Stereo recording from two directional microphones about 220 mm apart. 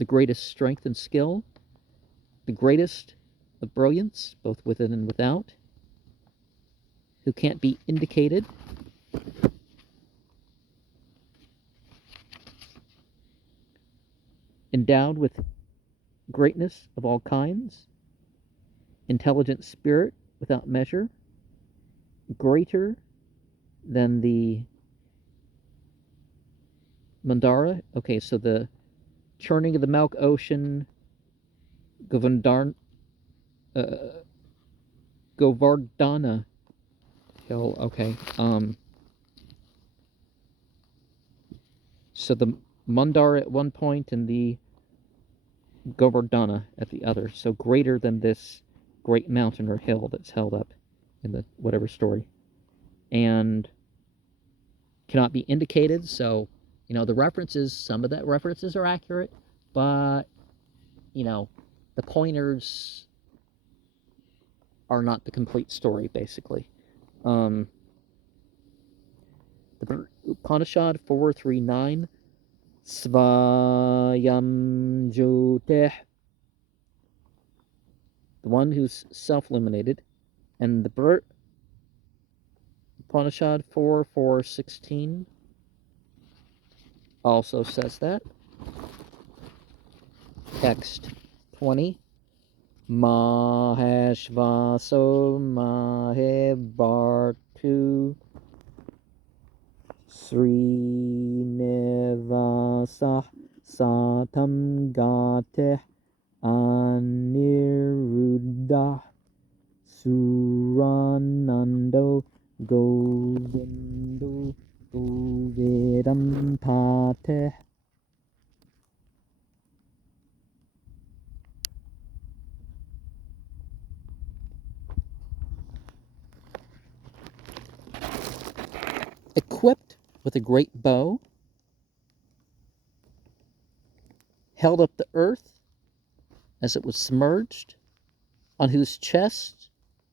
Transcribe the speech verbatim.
the greatest strength and skill, the greatest of brilliance, both within and without, who can't be indicated, endowed with greatness of all kinds, intelligent spirit without measure, greater than the Mandara. Okay, so the churning of the milk ocean, Govardhan, uh, Govardhana Hill. Okay, um, so the Mandara at one point and the Govardhana at the other. So greater than this great mountain or hill that's held up in the whatever story, and cannot be indicated. So, you know, the references, some of the references are accurate, but, you know, the pointers are not the complete story, basically. Um, the Upanishad four three nine, Svayam Jyoteh, the one who's self-illuminated, and the Br Upanishad four four sixteen also says that. Text twenty, Maheshvaso Mahebartu Srinivasa Satam Gateh Aniruddha Suranando Govindu Govidam Pateh. Equipped with a great bow, held up the earth as it was submerged, on whose chest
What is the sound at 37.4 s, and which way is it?
Speech, 45° left (ahead or behind).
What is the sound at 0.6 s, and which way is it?
Speech, 35° left (ahead or behind).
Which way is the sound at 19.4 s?
40° left (ahead or behind).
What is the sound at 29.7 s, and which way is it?
Speech, 50° left (ahead or behind).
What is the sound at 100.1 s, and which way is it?
Speech, 30° left (ahead or behind).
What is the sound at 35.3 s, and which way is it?
Speech, 45° left (ahead or behind).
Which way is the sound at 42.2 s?
50° left (ahead or behind).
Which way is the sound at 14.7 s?
40° left (ahead or behind).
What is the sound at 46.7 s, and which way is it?
Speech, 35° left (ahead or behind).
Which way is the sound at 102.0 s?
35° left (ahead or behind).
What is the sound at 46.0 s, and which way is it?
Speech, 40° left (ahead or behind).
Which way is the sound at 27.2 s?
45° left (ahead or behind).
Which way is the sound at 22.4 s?
30° left (ahead or behind).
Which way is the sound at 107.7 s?
40° left (ahead or behind).